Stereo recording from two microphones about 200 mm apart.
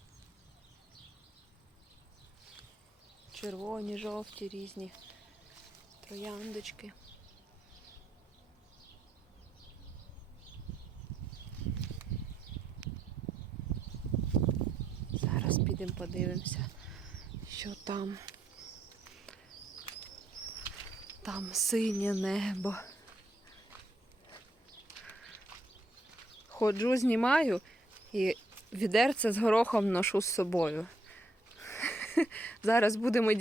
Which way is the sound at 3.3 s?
Centre (ahead or behind).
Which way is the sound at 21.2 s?
5° right (ahead or behind).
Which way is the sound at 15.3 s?
5° left (ahead or behind).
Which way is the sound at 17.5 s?
20° right (ahead or behind).